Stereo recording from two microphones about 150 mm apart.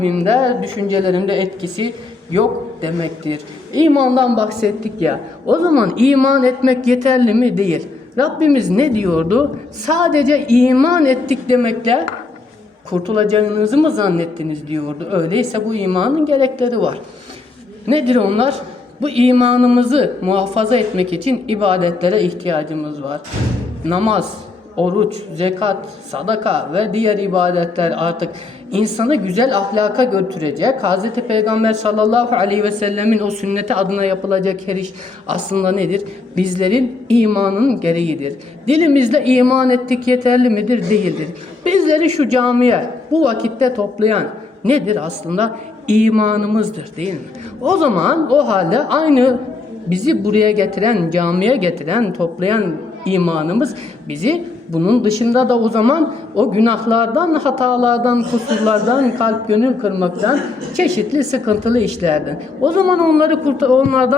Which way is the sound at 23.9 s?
40° right (ahead or behind).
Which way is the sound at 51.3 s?
40° right (ahead or behind).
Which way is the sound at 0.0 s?
45° right (ahead or behind).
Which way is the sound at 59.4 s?
40° right (ahead or behind).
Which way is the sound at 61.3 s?
50° right (ahead or behind).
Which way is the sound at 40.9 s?
55° right (ahead or behind).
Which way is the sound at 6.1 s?
50° right (ahead or behind).